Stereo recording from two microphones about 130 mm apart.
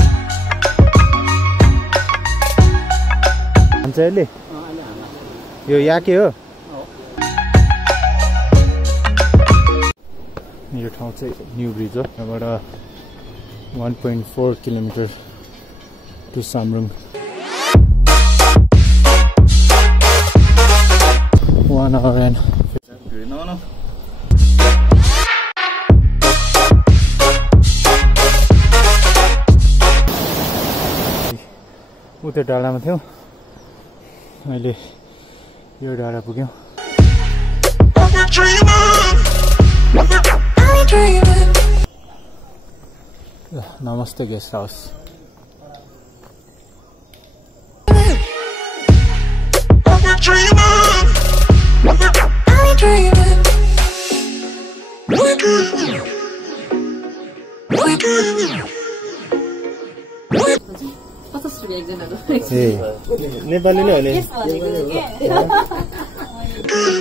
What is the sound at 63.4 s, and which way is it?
Speech, 75° right (ahead or behind).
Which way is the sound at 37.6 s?
Centre (ahead or behind).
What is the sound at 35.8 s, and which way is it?
Speech, 25° left (ahead or behind).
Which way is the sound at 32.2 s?
20° left (ahead or behind).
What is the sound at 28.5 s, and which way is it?
Music, centre (ahead or behind).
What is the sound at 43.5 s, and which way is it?
Speech, 30° left (ahead or behind).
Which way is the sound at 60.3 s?
Centre (ahead or behind).